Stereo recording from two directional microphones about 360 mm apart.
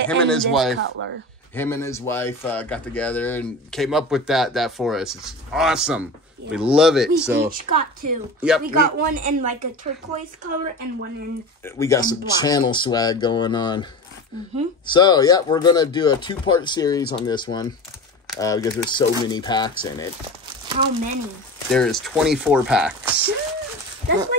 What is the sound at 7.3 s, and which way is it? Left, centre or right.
A woman's voice, right.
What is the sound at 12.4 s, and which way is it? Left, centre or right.
Speech, centre.